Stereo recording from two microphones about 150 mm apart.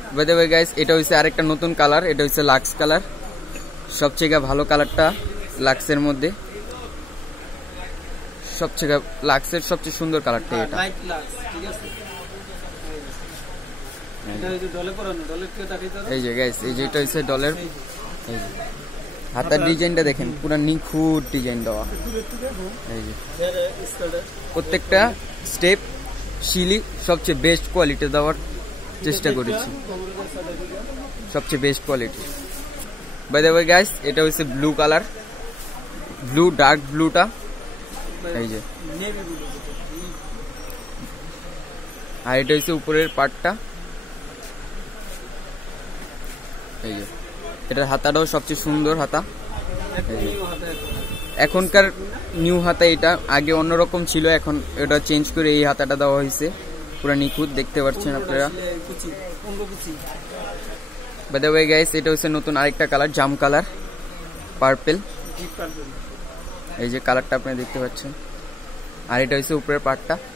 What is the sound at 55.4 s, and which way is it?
A man's voice, 25° left (ahead or behind).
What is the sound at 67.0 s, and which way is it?
Speech, 5° left (ahead or behind).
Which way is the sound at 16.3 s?
20° left (ahead or behind).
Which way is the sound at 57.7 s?
15° left (ahead or behind).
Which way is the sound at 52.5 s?
10° left (ahead or behind).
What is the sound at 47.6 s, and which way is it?
A man's voice, 20° left (ahead or behind).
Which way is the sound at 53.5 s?
20° left (ahead or behind).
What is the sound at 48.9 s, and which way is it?
Speech, 10° left (ahead or behind).